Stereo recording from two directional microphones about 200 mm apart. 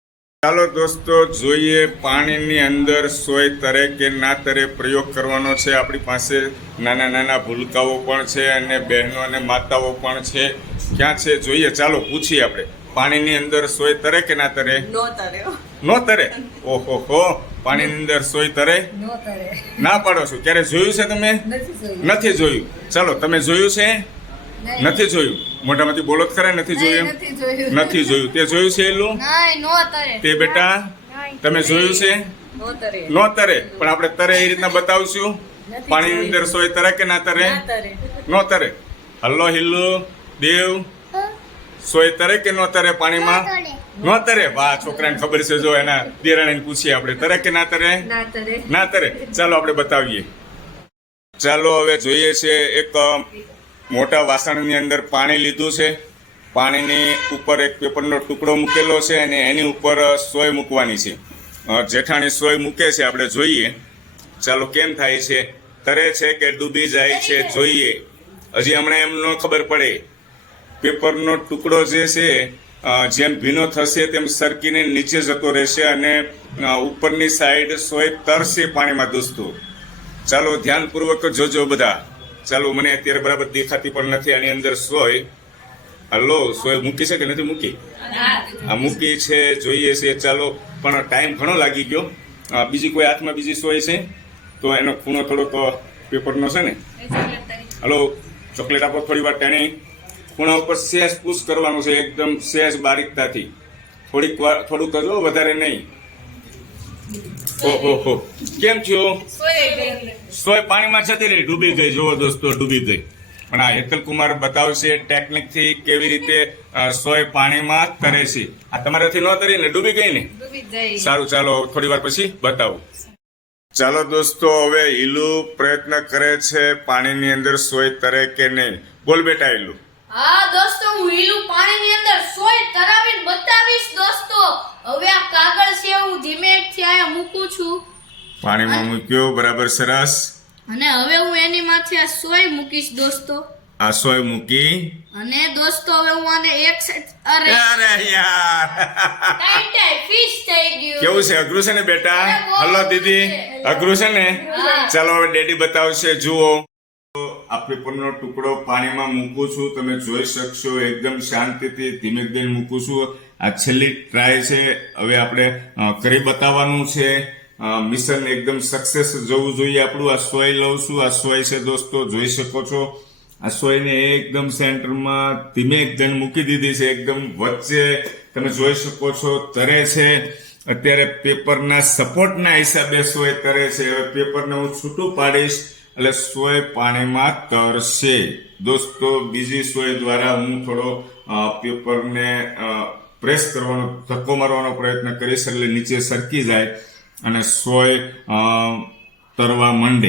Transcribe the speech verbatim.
ચાલો દોસ્તો જોઈએ પાણીની અંદર સોય તરે કે ના તરે પ્રયોગ કરવાનો છે. આપણી પાસે નાના નાના ભૂલકાઓ પણ છે અને બહેનો અને માતાઓ પણ છે. ક્યાં છે જોઈએ, ચાલો પૂછીએ આપણે. પાણીની અંદર સોય તરે કે ના તરે? નો તરે. નો તરે? ઓહો હો, પાણીની અંદર સોય તરે? નો તરે. ના પાડો છો. ક્યારે જોયું છે તમે? નથી જોયું. ચાલો, તમે જોયું છે? નથી જોયું. મોઢામાંથી બોલો ખરા, નથી જોયું? નથી જોયું. તે જોયું છે એલું? તે બેટા તમે જોયું છે? નો તરે. પણ આપણે તરે એ રીતના બતાવશું. પાણીની અંદર સોય તરે કે ના તરે? નો તરે. હલ્લો હિલ્લુ દેવ, સોય તરે કે નો તરે પાણીમાં? નો તરે. વાહ, છોકરાને ખબર છે. જો એના દેરાણીને પૂછીએ આપણે, તરે કે ના તરે? ના તરે. ચાલો આપણે બતાવીએ. ચાલો હવે જોઈએ છે. એક મોટા વાસણની અંદર પાણી લીધું છે. પાણીની ઉપર એક પેપરનો ટુકડો મૂકેલો છે અને એની ઉપર સોય મૂકવાની છે. જેઠાણી સોય મૂકે છે, આપણે જોઈએ. ચાલો કેમ થાય છે, તરે છે કે ડૂબી જાય છે જોઈએ. હજી હમણાં એમ ન ખબર પડે. પેપરનો ટુકડો જે છે જેમ ભીનો થશે તેમ સરકીને નીચે જતો રહેશે અને ઉપરની સાઈડ સોય તરશે પાણીમાં દોસ્તો. ચાલો ધ્યાનપૂર્વક જોજો બધા. ચાલો, મને અત્યારે બરાબર દેખાતી પણ નથી આની અંદર સોય. હલો, સોય મૂકી છે કે નથી મૂકી? આ મૂકી છે, જોઈએ છે. ચાલો, પણ ટાઈમ ઘણો લાગી ગયો. બીજી કોઈ હાથમાં બીજી સોય છે તો એનો ખૂણો થોડોક પેપરનો છે ને. હલો, ચોકલેટ આપો થોડી વાર. ટાણી ખૂણા ઉપર સહેજ પુશ કરવાનું છે, એકદમ સહેજ બારીકતાથી. થોડીક વાર, થોડુંક જ, વધારે નહીં. ઓહો હો, કેમ થયું? સોય પાણીમાં જતી રહી, ડૂબી ગઈ. જુઓ દોસ્તો, ડૂબી ગઈ. પણ આ હેતલ કુમાર બતાવશે ટેકનિકથી કેવી રીતે સોય પાણીમાં તરે છે. આ તમારાથી ન તરી ને, ડૂબી ગઈ ને? સારું, ચાલો થોડી વાર પછી બતાવો. ચાલો દોસ્તો, હવે હિલુ પ્રયત્ન કરે છે પાણીની અંદર સોય તરે કે નહીં. બોલ બેટા હિલુ. હા દોસ્તો, હું હિલુ પાણીની અંદર સોય તરાવીને બતાવીશ દોસ્તો. હવે આ કાગળ છે હું ધીમેથી આયા મૂકું છું. પાણીમાં મૂક્યો, બરાબર, સરસ. અને હવે હું એની માથે આ સોય મૂકીશ દોસ્તો. આ સોય મૂકી અને દોસ્તો હવે હું આને એક સાઈડ, અરે અરે યાર, ટાઈટ ટાઈટ ફિશ થઈ ગયું. કેવું છે? અઘરું છે ને બેટા? હલો દીદી, અઘરું છે ને? ચાલો હવે ડેડી બતાવશે. જુઓ, આ પેપરનો ટુકડો પાણીમાં મૂકું છું. તમે જોઈ શકશો એકદમ શાંતિથી ધીમે ધીમે મૂકું છું. આ છેલ્લી ટ્રાય છે. હવે આપણે કરી બતાવવાનું છે. મિશન એકદમ સક્સેસ જવું જોઈએ આપણું. આ સોય લઉં છું. આ સોય છે દોસ્તો, જોઈ શકો છો. આ સોયને એકદમ સેન્ટરમાં ધીમે એકદમ મૂકી દીધી છે. એકદમ વચ્ચે તમે જોઈ શકો છો તરે છે. અત્યારે પેપરના સપોર્ટના હિસાબે સોય તરે છે. હવે પેપરને હું છૂટું પાડીશ એટલે સોય પાણીમાં તરશે દોસ્તો. બીજી સોય દ્વારા હું થોડો પેપરને પ્રેસ કરવાનો, ધક્કો મારવાનો પ્રયત્ન કરીશ એટલે નીચે સરકી જાય અને સોય તરવા માંડે.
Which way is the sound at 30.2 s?
5° left (ahead or behind).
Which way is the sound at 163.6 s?
45° right (ahead or behind).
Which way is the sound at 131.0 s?
25° right (ahead or behind).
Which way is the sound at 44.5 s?
Centre (ahead or behind).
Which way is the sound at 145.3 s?
55° right (ahead or behind).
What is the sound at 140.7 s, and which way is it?
A woman's voice, 55° right (ahead or behind).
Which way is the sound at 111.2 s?
15° left (ahead or behind).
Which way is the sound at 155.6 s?
5° left (ahead or behind).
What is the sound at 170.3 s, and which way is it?
Speech, 40° right (ahead or behind).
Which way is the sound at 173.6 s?
35° right (ahead or behind).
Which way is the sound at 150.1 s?
20° right (ahead or behind).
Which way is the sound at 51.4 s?
5° left (ahead or behind).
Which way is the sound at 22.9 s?
5° left (ahead or behind).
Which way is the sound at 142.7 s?
55° right (ahead or behind).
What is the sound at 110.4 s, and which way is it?
A man's voice, 10° left (ahead or behind).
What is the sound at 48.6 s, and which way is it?
A man's voice, 5° left (ahead or behind).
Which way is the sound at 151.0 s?
10° left (ahead or behind).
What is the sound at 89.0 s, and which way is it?
A man's voice, 20° left (ahead or behind).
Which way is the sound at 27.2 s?
20° right (ahead or behind).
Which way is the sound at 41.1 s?
20° right (ahead or behind).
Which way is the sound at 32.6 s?
20° right (ahead or behind).